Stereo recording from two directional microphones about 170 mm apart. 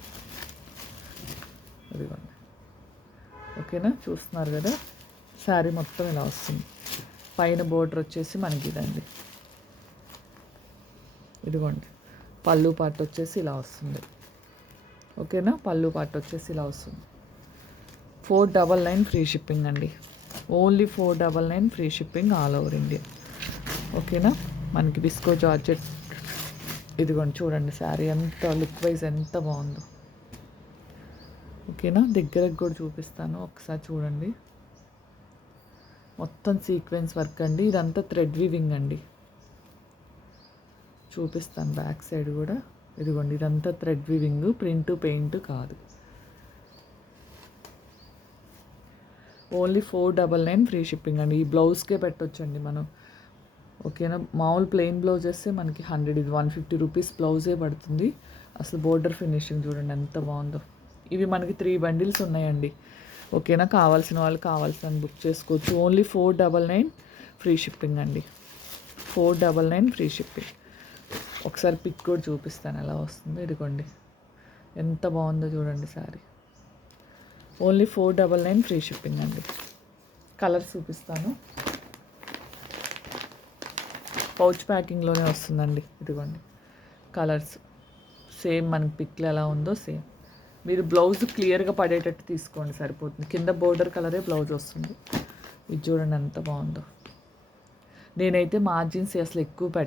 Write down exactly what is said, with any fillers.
ఇదిగోండి, ఓకేనా. చూస్తున్నారు కదా, శారీ మొత్తం ఇలా వస్తుంది. పైన బోర్డర్ వచ్చేసి మనకి ఇదండి, ఇదిగోండి. పళ్ళు పార్ట్ వచ్చేసి ఇలా వస్తుంది, ఓకేనా. పళ్ళు పార్ట్ వచ్చేసి ఇలా వస్తుంది. Four double nine free shipping అండి, only four double nine free shipping all over India, ఓకేనా. మనకి విస్కో జార్జెట్, ఇదిగోండి చూడండి శారీ ఎంత లుక్ వైజ్ ఎంత బాగుందో, ఓకేనా. దగ్గరకు కూడా చూపిస్తాను ఒకసారి చూడండి. మొత్తం సీక్వెన్స్ వర్క్ అండి, ఇదంతా థ్రెడ్ వీవింగ్ అండి. చూపిస్తాను బ్యాక్ సైడ్ కూడా, ఇదిగోండి ఇదంతా థ్రెడ్ వీవింగ్, ప్రింట్ పెయింట్ కాదు. Only four double nine free shipping అండి. ఈ బ్లౌజ్కే పెట్టొచ్చండి మనం, ఓకేనా. మామూలు ప్లెయిన్ బ్లౌజ్ వేస్తే మనకి హండ్రెడ్ ఇది వన్ ఫిఫ్టీ రూపీస్ బ్లౌజే పడుతుంది. అసలు బోర్డర్ ఫినిషింగ్ చూడండి ఎంత బాగుందో. ఇవి మనకి త్రీ బండిల్స్ ఉన్నాయండి, ఓకేనా. కావాల్సిన వాళ్ళు కావాల్సిన బుక్ చేసుకోవచ్చు. Only four double nine free shipping అండి, four double nine free shipping. ఒకసారి పిక్ కూడా చూపిస్తాను ఎలా వస్తుందో, ఇదిగోండి ఎంత బాగుందో చూడండి sari. Only four double nine free shipping అండి. కలర్ చూపిస్తాను. పౌచ్ ప్యాకింగ్లోనే వస్తుందండి, ఇదిగోండి కలర్స్ సేమ్ మనకి పిక్లో ఎలా ఉందో సేమ్. మీరు బ్లౌజ్ క్లియర్గా పడేటట్టు తీసుకోండి సరిపోతుంది. కింద బోర్డర్ కలరే బ్లౌజ్ వస్తుంది. ఇది చూడండి ఎంత బాగుందో. నేనైతే మార్జిన్స్ అసలు ఎక్కువ పెట్ట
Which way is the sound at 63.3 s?
70° left (ahead or behind).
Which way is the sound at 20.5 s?
70° left (ahead or behind).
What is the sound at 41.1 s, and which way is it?
Speech, 30° left (ahead or behind).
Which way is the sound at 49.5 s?
20° left (ahead or behind).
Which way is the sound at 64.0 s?
65° left (ahead or behind).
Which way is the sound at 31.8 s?
45° left (ahead or behind).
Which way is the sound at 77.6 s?
40° left (ahead or behind).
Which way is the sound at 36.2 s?
15° left (ahead or behind).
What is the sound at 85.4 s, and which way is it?
Speech, 50° left (ahead or behind).